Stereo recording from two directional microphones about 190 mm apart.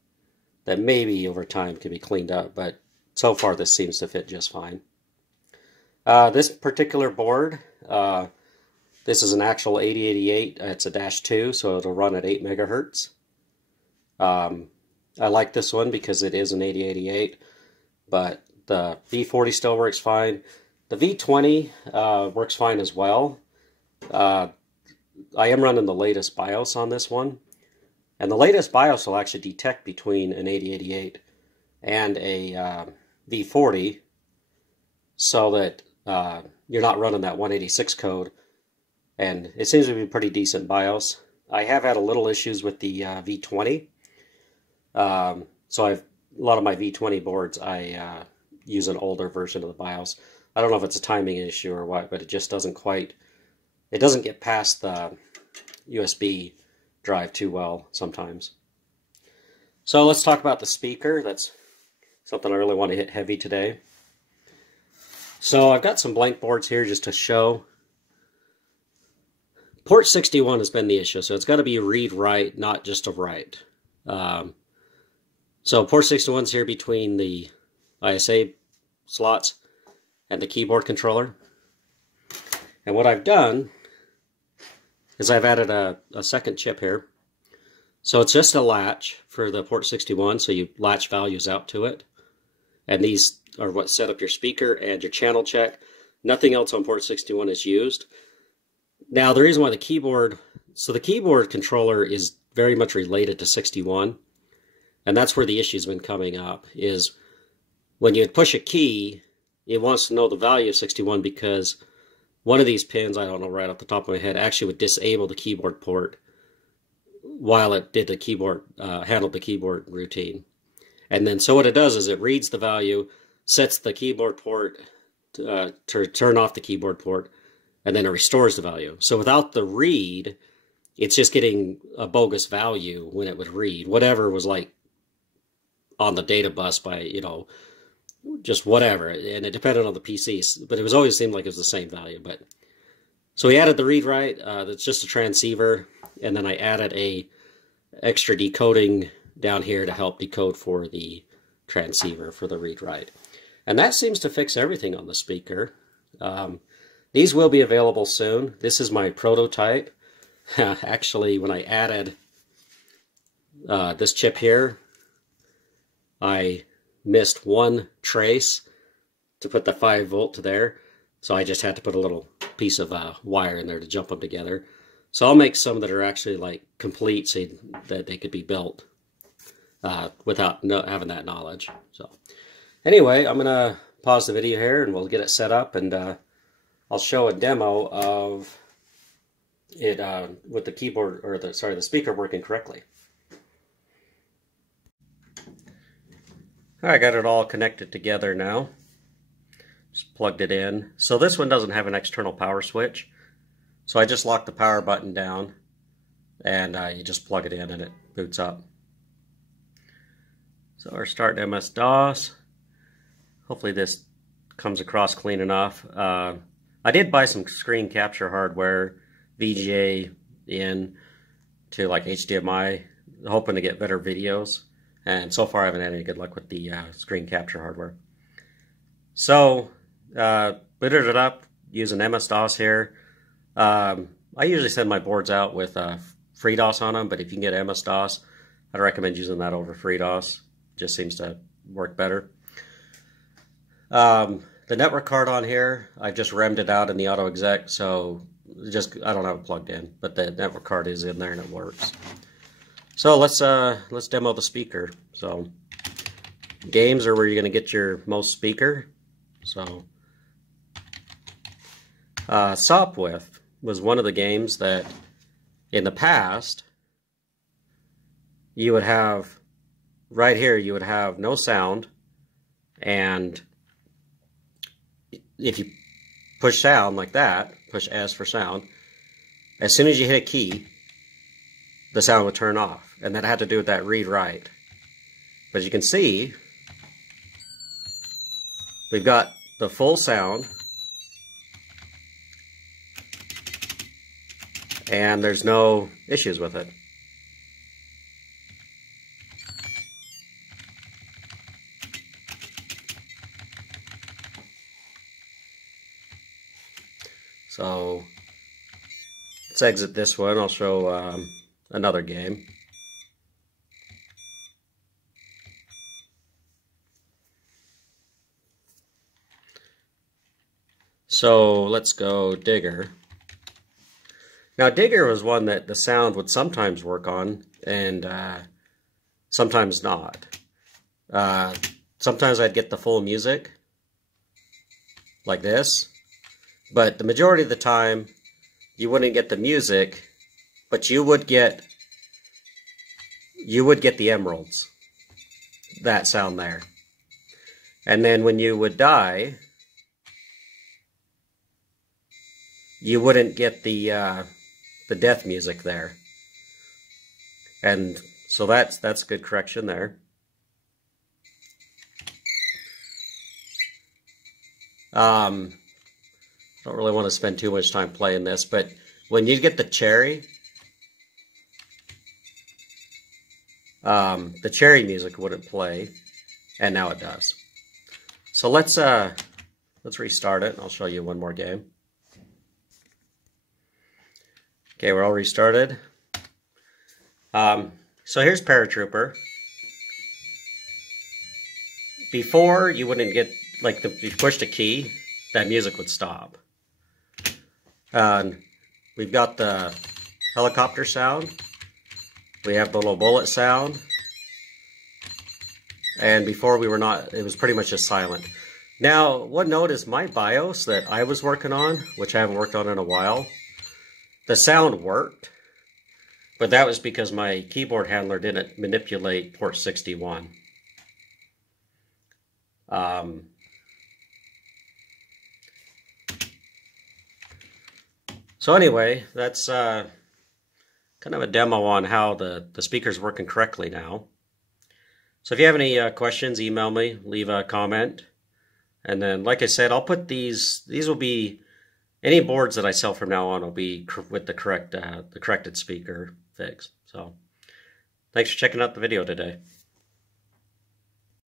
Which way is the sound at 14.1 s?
20° left (ahead or behind).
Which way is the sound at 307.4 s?
15° right (ahead or behind).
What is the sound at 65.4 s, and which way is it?
Speech, 35° left (ahead or behind).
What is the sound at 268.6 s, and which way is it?
Speech, 10° right (ahead or behind).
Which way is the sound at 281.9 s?
15° right (ahead or behind).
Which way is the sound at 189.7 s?
20° left (ahead or behind).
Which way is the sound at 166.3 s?
35° left (ahead or behind).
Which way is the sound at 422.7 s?
10° right (ahead or behind).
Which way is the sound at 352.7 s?
15° right (ahead or behind).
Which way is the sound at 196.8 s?
10° right (ahead or behind).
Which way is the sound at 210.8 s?
10° right (ahead or behind).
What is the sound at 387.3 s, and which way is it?
Speech, 10° right (ahead or behind).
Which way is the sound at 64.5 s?
25° left (ahead or behind).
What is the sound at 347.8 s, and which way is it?
Speech, 15° right (ahead or behind).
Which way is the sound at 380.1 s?
15° right (ahead or behind).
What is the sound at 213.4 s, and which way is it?
A man's voice, 10° right (ahead or behind).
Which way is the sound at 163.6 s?
25° left (ahead or behind).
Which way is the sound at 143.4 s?
35° left (ahead or behind).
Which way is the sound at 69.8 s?
30° left (ahead or behind).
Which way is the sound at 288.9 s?
15° right (ahead or behind).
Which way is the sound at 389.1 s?
20° right (ahead or behind).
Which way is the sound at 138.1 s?
35° left (ahead or behind).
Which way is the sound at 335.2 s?
20° right (ahead or behind).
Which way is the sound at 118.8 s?
35° left (ahead or behind).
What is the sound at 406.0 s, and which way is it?
Speech, 15° right (ahead or behind).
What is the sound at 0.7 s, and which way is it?
Speech, 20° left (ahead or behind).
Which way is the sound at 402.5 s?
10° right (ahead or behind).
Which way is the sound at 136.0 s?
35° left (ahead or behind).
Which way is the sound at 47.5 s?
15° left (ahead or behind).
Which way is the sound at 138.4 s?
35° left (ahead or behind).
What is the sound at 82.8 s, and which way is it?
Speech, 35° left (ahead or behind).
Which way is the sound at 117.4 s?
35° left (ahead or behind).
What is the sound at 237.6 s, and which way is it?
Speech, 15° right (ahead or behind).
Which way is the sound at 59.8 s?
25° left (ahead or behind).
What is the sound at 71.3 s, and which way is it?
Speech, 30° left (ahead or behind).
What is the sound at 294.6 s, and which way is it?
Speech, 10° right (ahead or behind).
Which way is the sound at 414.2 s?
10° right (ahead or behind).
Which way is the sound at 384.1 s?
5° right (ahead or behind).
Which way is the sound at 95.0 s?
35° left (ahead or behind).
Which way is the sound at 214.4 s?
10° right (ahead or behind).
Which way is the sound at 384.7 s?
10° right (ahead or behind).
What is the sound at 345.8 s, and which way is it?
Speech, 15° right (ahead or behind).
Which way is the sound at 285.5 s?
15° right (ahead or behind).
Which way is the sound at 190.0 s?
15° left (ahead or behind).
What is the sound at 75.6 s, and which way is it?
Speech, 30° left (ahead or behind).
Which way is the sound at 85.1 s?
20° left (ahead or behind).